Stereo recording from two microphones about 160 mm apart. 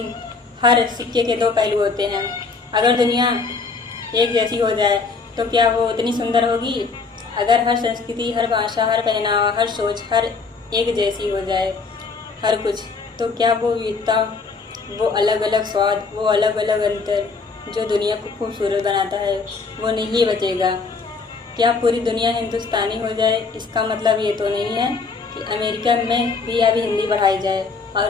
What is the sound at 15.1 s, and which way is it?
A woman's voice, 25° right (ahead or behind).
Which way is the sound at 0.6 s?
25° right (ahead or behind).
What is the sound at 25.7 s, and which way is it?
A woman's voice, 25° right (ahead or behind).